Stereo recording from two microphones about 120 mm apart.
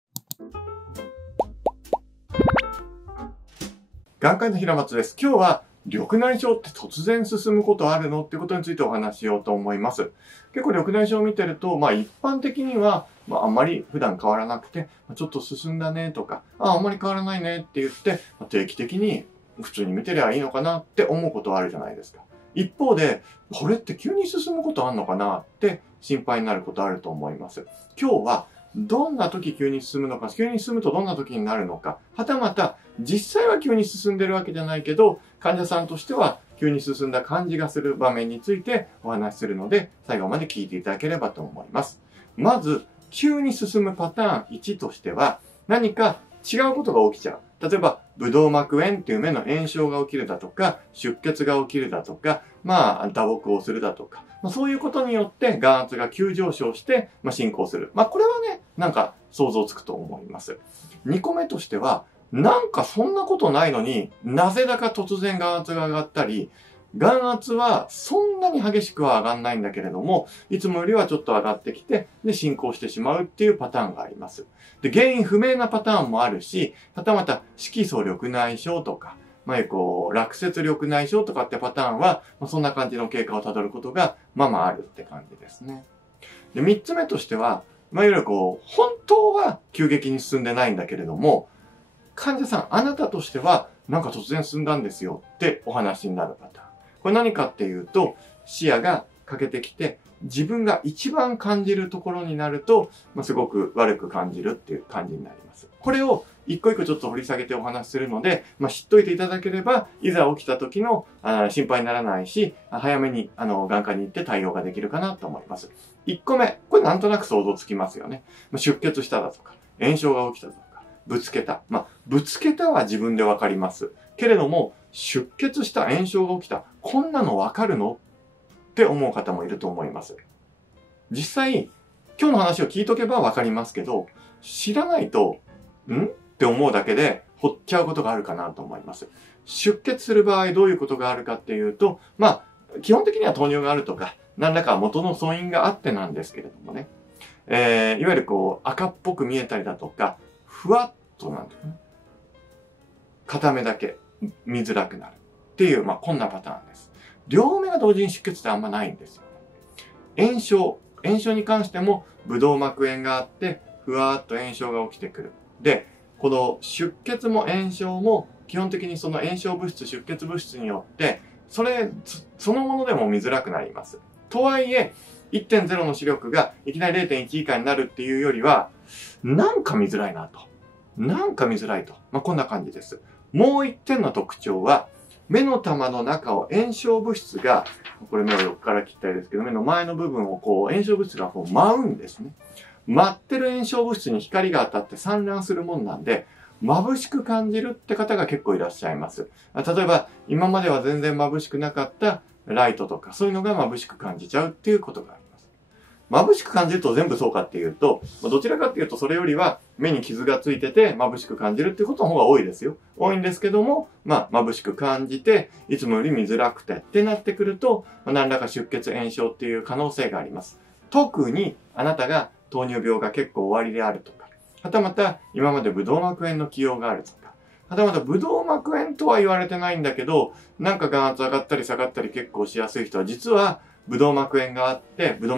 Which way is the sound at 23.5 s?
10° left (ahead or behind).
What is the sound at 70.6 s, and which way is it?
Speech, 10° left (ahead or behind).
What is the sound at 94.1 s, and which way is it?
Speech, 10° left (ahead or behind).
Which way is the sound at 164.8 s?
5° left (ahead or behind).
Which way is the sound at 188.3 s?
10° left (ahead or behind).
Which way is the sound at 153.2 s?
5° left (ahead or behind).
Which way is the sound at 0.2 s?
Centre (ahead or behind).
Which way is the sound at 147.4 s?
5° left (ahead or behind).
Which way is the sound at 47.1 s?
10° left (ahead or behind).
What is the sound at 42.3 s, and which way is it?
Speech, 5° left (ahead or behind).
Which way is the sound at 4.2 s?
10° left (ahead or behind).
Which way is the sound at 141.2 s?
10° left (ahead or behind).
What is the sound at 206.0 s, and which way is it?
Speech, 10° left (ahead or behind).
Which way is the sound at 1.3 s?
Centre (ahead or behind).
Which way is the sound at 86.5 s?
10° left (ahead or behind).